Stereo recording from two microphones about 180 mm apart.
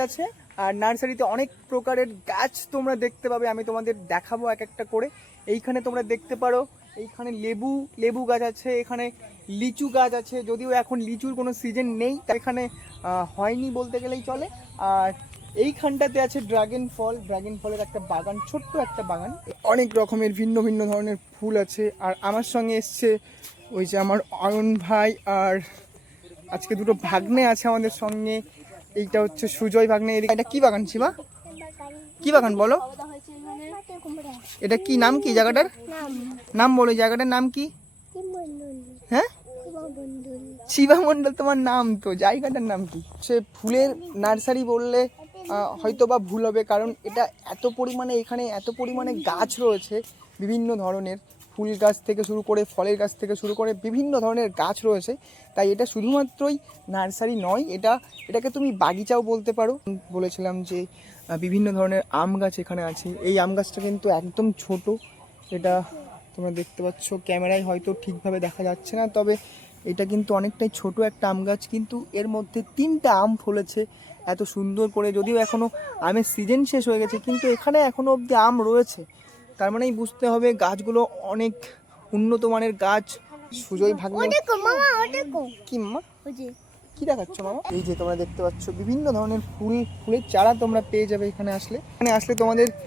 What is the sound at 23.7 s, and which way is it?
Speech, 15° right (ahead or behind).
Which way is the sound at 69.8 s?
15° left (ahead or behind).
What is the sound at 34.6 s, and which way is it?
Speech, centre (ahead or behind).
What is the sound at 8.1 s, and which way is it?
Speech, 10° right (ahead or behind).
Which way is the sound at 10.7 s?
15° right (ahead or behind).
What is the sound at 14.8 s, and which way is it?
Speech, 15° right (ahead or behind).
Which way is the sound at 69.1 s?
25° left (ahead or behind).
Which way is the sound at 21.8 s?
5° right (ahead or behind).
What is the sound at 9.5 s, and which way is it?
Speech, 30° right (ahead or behind).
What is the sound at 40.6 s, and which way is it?
Speech, centre (ahead or behind).